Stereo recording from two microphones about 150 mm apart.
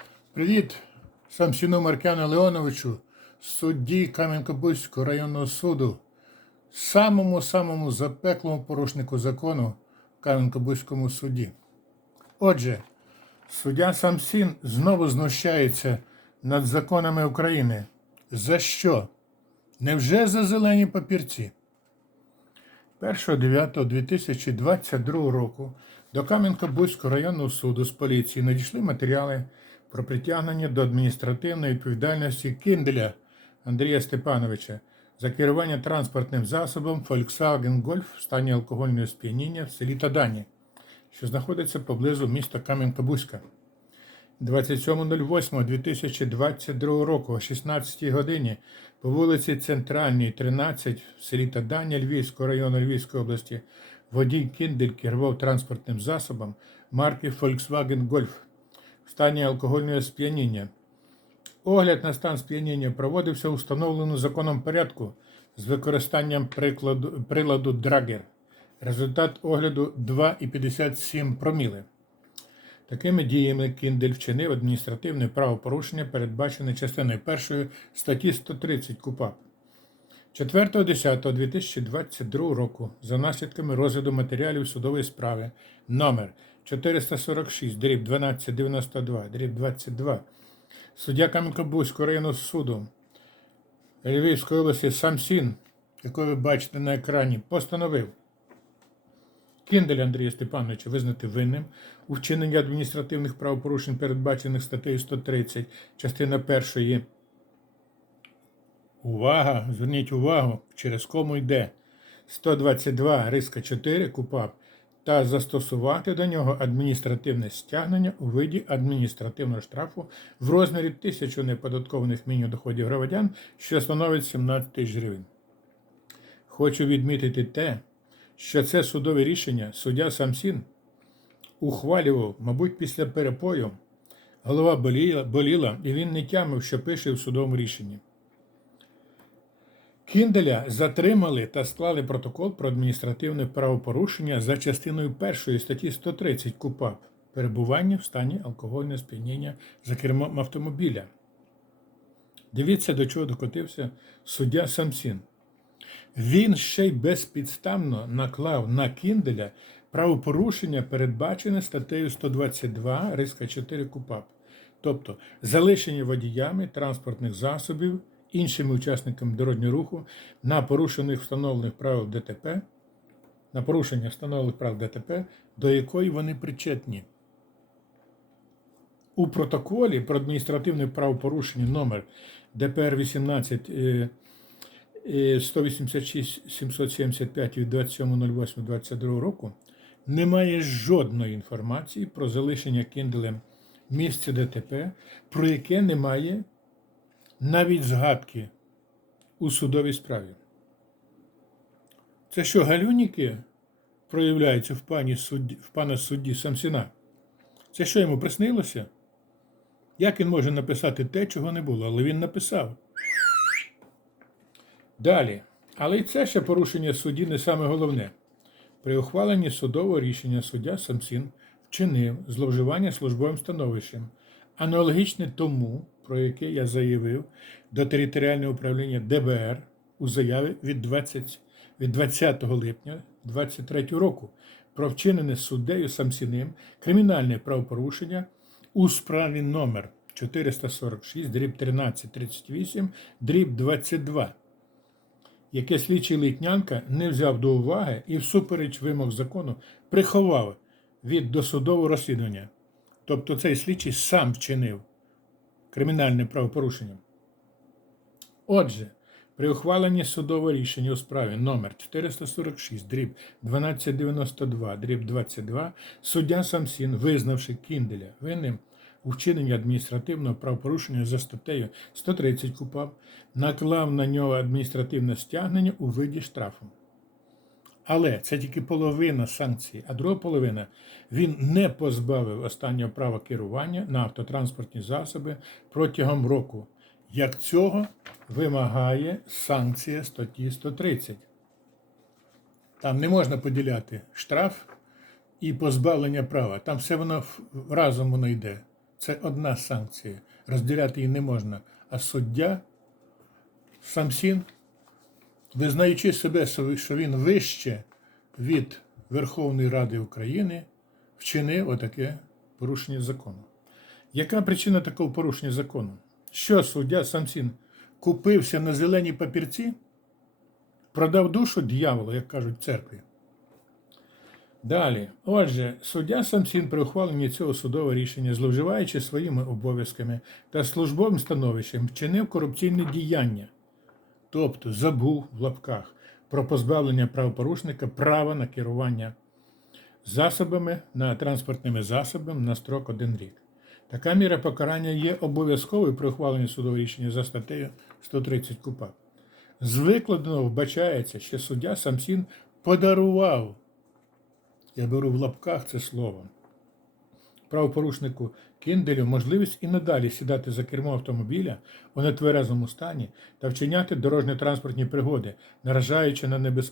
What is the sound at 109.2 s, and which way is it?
Speech, 45° left (ahead or behind).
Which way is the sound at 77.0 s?
40° left (ahead or behind).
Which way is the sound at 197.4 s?
35° left (ahead or behind).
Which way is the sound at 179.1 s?
35° left (ahead or behind).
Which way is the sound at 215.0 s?
40° left (ahead or behind).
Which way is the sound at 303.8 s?
45° left (ahead or behind).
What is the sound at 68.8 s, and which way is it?
Speech, 25° left (ahead or behind).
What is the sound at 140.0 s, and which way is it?
Speech, 35° left (ahead or behind).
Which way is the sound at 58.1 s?
25° left (ahead or behind).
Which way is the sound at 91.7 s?
30° left (ahead or behind).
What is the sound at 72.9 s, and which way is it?
Speech, 30° left (ahead or behind).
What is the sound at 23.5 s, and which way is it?
Speech, 35° left (ahead or behind).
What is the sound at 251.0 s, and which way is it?
Speech, 35° left (ahead or behind).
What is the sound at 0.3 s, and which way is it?
Speech, 40° left (ahead or behind).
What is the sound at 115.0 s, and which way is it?
Speech, 30° left (ahead or behind).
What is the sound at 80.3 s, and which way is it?
Speech, 35° left (ahead or behind).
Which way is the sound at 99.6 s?
30° left (ahead or behind).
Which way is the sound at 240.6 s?
35° left (ahead or behind).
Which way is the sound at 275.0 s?
35° left (ahead or behind).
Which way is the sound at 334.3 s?
45° left (ahead or behind).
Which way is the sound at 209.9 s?
50° left (ahead or behind).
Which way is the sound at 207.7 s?
50° left (ahead or behind).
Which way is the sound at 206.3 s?
35° left (ahead or behind).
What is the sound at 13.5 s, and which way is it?
Speech, 25° left (ahead or behind).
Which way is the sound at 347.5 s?
50° left (ahead or behind).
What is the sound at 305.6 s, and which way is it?
Speech, 45° left (ahead or behind).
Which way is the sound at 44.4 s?
30° left (ahead or behind).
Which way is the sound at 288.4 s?
30° left (ahead or behind).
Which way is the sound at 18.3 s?
40° left (ahead or behind).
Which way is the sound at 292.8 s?
45° left (ahead or behind).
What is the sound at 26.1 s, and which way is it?
Speech, 35° left (ahead or behind).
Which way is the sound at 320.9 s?
35° left (ahead or behind).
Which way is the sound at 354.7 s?
45° left (ahead or behind).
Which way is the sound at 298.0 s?
45° left (ahead or behind).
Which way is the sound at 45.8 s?
40° left (ahead or behind).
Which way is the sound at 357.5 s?
30° left (ahead or behind).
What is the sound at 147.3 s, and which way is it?
Speech, 35° left (ahead or behind).